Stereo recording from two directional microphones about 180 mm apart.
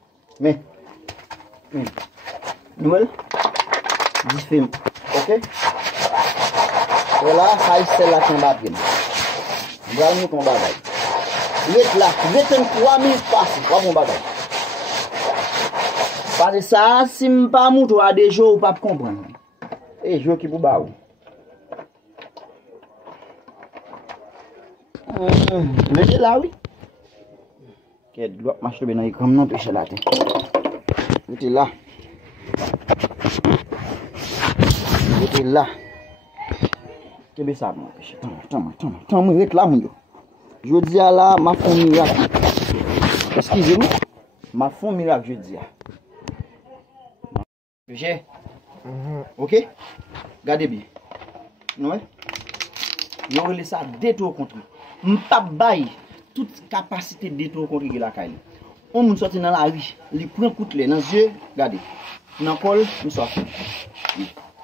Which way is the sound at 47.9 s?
10° right (ahead or behind).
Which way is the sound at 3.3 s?
20° right (ahead or behind).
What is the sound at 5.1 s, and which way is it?
Speech, 15° right (ahead or behind).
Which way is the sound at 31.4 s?
35° right (ahead or behind).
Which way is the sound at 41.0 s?
20° right (ahead or behind).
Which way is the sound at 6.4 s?
20° right (ahead or behind).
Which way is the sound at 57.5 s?
15° right (ahead or behind).